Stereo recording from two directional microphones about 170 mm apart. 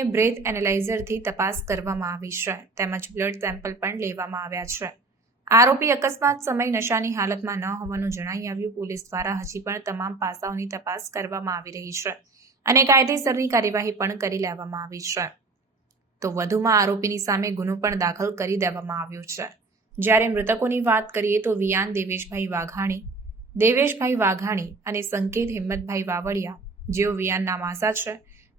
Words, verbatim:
Breath એનાલાઇઝરથી તપાસ કરવામાં આવી છે તેમજ બ્લડ સેમ્પલ પણ લેવામાં આવ્યા છે. આરોપી અકસ્માત સમય નશાની હાલતમાં ન હોવાનું જણાઈ આવ્યું. પોલીસ દ્વારા હજી પણ તમામ પાસાઓની તપાસ કરવામાં આવી રહી છે અને કાયદેસરની કાર્યવાહી પણ કરી લેવામાં આવી છે. તો વધુમાં આરોપીની સામે ગુનો પણ દાખલ કરી દેવામાં આવ્યો છે. જ્યારે મૃતકોની વાત કરીએ તો વિયાન દેવેશભાઈ વાઘાણી દેવેશભાઈ વાઘાણી અને સંકેત હિંમતભાઈ વાવડિયા, જેઓ વિયાનના માસા છે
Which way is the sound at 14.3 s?
20° right (ahead or behind).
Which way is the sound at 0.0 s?
15° right (ahead or behind).